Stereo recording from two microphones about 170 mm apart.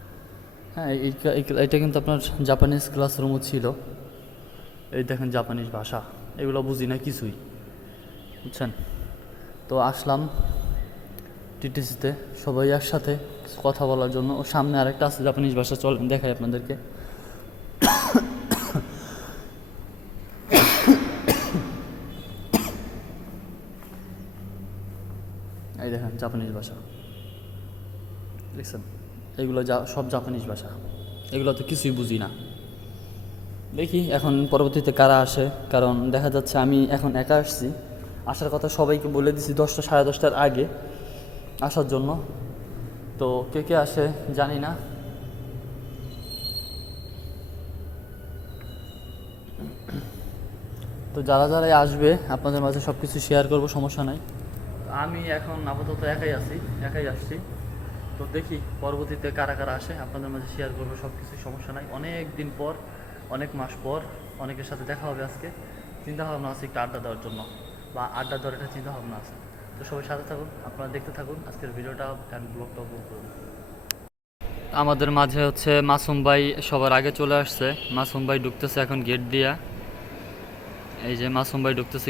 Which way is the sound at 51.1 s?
15° left (ahead or behind).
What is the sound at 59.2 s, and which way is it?
A man's voice, 5° right (ahead or behind).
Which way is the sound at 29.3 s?
25° left (ahead or behind).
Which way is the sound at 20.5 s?
65° left (ahead or behind).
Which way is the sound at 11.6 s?
15° left (ahead or behind).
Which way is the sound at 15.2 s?
50° left (ahead or behind).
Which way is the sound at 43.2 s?
5° left (ahead or behind).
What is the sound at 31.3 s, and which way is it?
A man's voice, 40° left (ahead or behind).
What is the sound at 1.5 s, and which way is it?
A man's voice, 45° left (ahead or behind).